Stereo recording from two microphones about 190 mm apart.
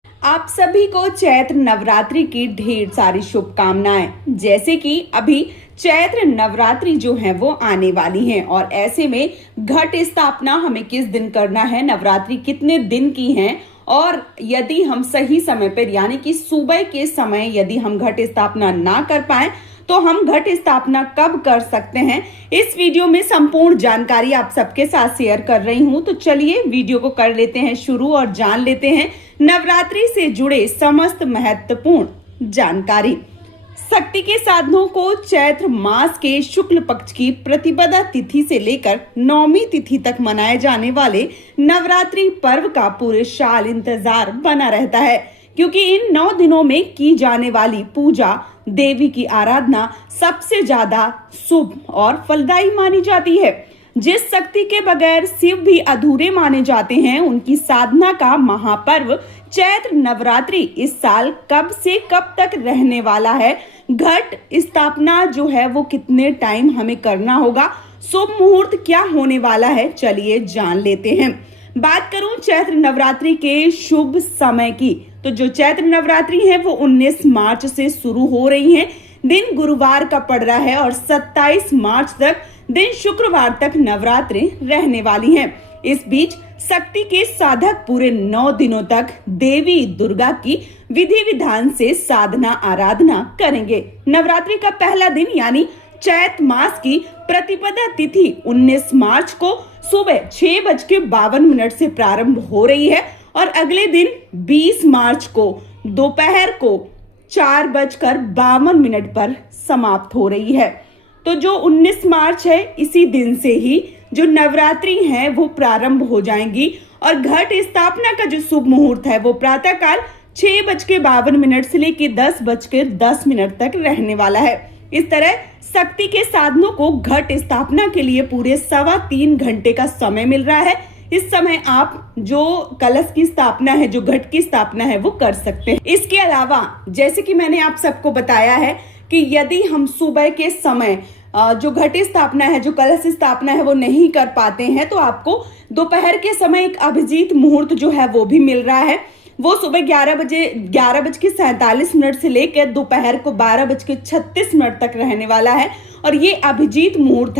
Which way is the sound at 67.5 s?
35° left (ahead or behind).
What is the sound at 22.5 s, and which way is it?
A woman's voice, 40° left (ahead or behind).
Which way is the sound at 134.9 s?
35° left (ahead or behind).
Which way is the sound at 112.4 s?
35° left (ahead or behind).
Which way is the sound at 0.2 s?
35° left (ahead or behind).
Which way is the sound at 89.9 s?
35° left (ahead or behind).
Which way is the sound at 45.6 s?
35° left (ahead or behind).